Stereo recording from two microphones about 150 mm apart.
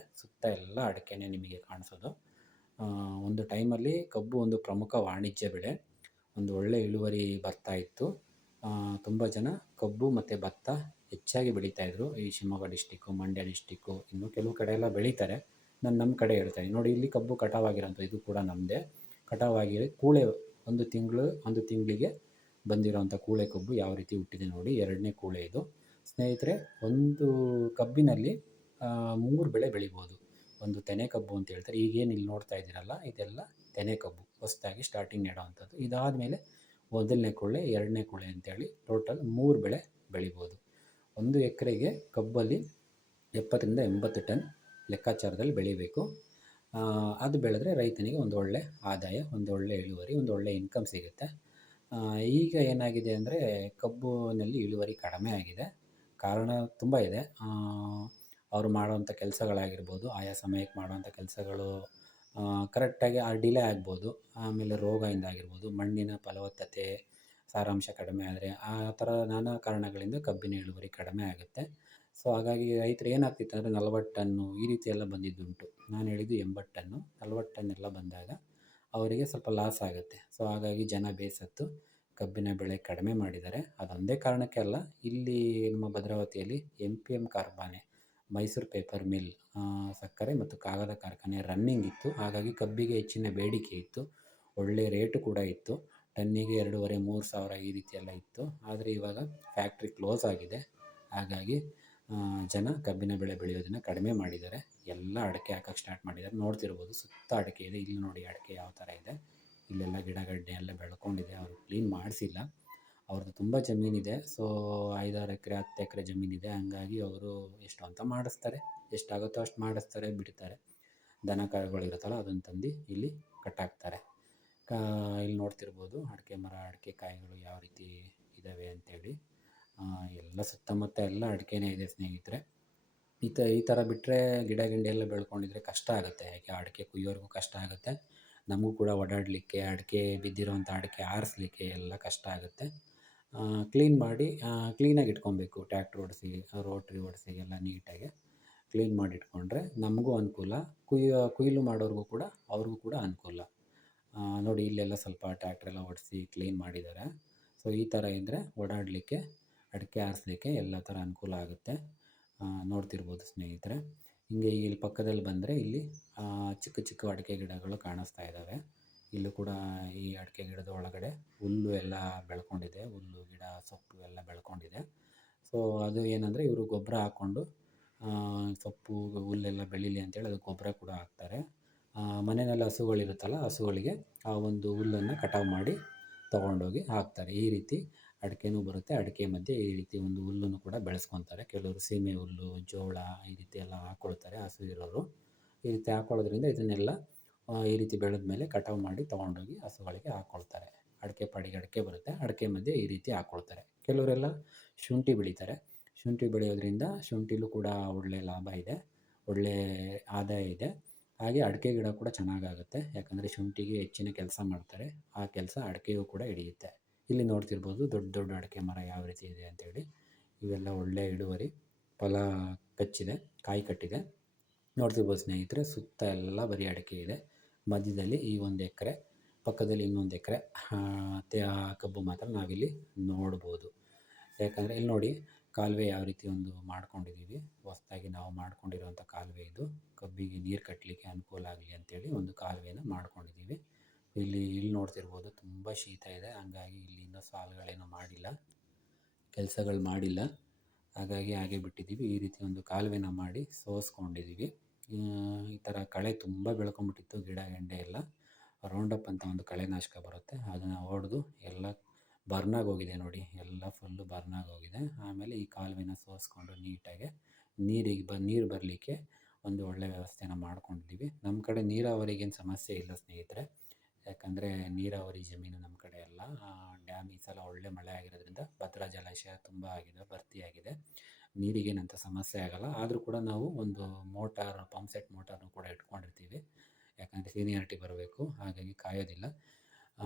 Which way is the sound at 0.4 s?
15° left (ahead or behind).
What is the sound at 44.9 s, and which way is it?
Speech, 15° left (ahead or behind).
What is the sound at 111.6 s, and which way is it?
Speech, 15° left (ahead or behind).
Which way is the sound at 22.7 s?
15° left (ahead or behind).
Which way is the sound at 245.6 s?
15° left (ahead or behind).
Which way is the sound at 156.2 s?
15° left (ahead or behind).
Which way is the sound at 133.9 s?
15° left (ahead or behind).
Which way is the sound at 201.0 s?
20° left (ahead or behind).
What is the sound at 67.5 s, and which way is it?
Speech, 15° left (ahead or behind).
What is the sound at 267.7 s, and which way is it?
Speech, 15° left (ahead or behind).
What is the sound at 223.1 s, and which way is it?
Speech, 15° left (ahead or behind).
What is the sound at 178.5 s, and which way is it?
Speech, 15° left (ahead or behind).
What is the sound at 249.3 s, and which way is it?
Speech, 35° left (ahead or behind).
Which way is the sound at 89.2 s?
15° left (ahead or behind).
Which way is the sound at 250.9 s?
15° left (ahead or behind).